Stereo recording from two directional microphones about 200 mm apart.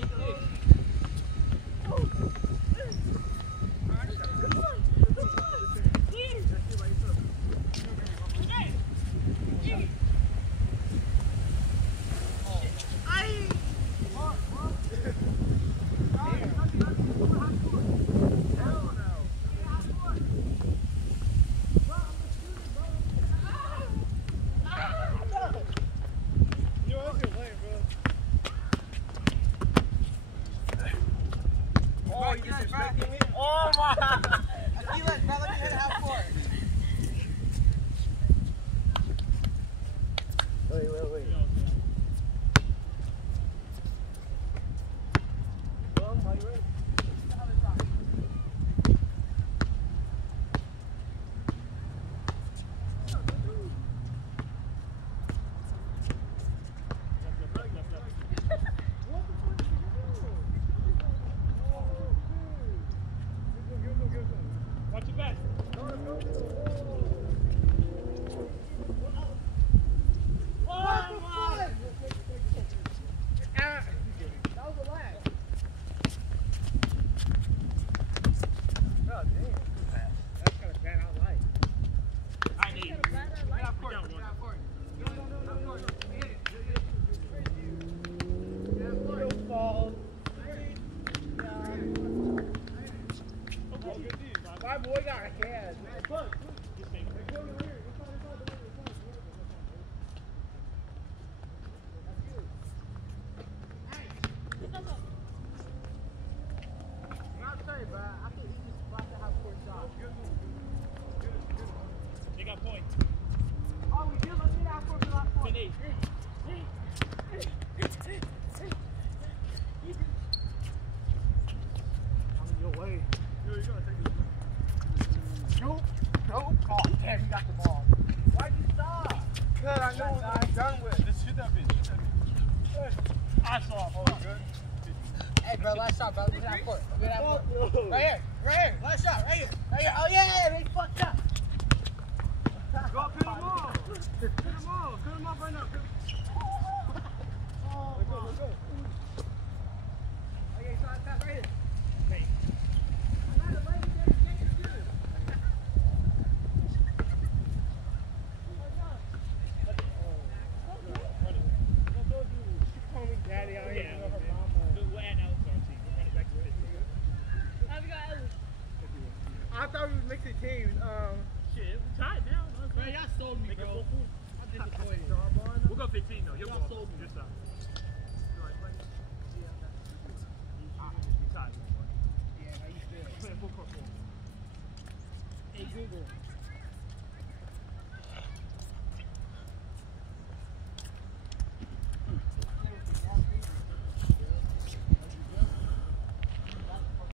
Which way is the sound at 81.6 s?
30° left (ahead or behind).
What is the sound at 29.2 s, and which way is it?
Run, centre (ahead or behind).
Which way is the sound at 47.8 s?
15° left (ahead or behind).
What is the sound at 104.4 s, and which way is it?
Basketball bounce, 15° right (ahead or behind).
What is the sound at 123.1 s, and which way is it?
Basketball bounce, centre (ahead or behind).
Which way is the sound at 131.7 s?
15° left (ahead or behind).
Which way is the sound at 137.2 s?
45° left (ahead or behind).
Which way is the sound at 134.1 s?
20° left (ahead or behind).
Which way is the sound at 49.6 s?
20° left (ahead or behind).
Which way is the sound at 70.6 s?
5° right (ahead or behind).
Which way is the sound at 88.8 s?
10° right (ahead or behind).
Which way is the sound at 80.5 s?
20° left (ahead or behind).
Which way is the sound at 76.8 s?
10° left (ahead or behind).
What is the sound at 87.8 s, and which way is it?
Vehicle, 5° right (ahead or behind).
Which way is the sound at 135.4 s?
15° left (ahead or behind).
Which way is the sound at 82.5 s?
Centre (ahead or behind).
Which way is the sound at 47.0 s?
15° left (ahead or behind).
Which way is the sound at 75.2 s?
Centre (ahead or behind).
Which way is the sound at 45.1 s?
Centre (ahead or behind).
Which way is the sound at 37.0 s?
45° left (ahead or behind).